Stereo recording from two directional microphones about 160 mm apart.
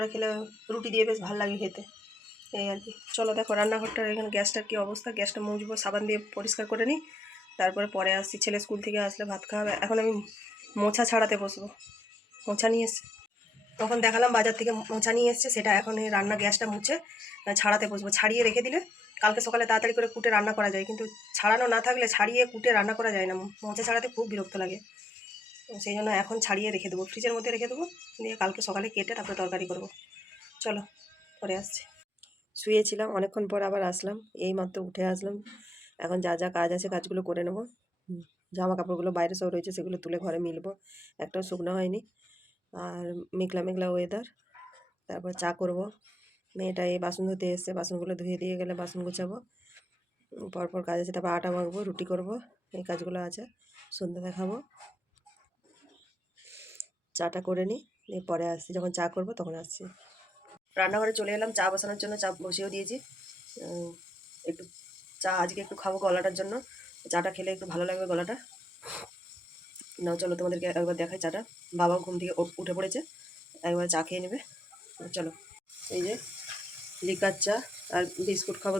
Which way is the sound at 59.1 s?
10° right (ahead or behind).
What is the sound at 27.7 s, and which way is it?
Speech, centre (ahead or behind).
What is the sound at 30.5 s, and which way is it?
Music, 10° right (ahead or behind).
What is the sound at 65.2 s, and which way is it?
Speech, 10° right (ahead or behind).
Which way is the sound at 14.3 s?
10° right (ahead or behind).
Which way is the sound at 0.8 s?
15° right (ahead or behind).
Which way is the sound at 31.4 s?
15° right (ahead or behind).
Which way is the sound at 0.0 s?
15° right (ahead or behind).